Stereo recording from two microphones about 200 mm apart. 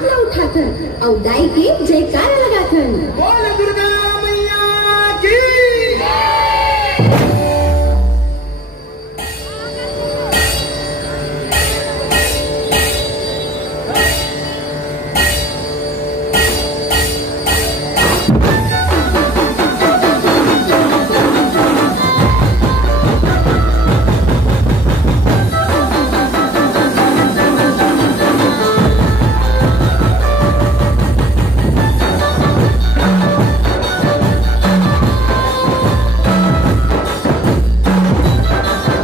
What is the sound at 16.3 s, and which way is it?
Train wheels squealing, 50° left (ahead or behind).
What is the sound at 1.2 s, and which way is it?
Speech, 45° left (ahead or behind).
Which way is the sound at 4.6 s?
50° left (ahead or behind).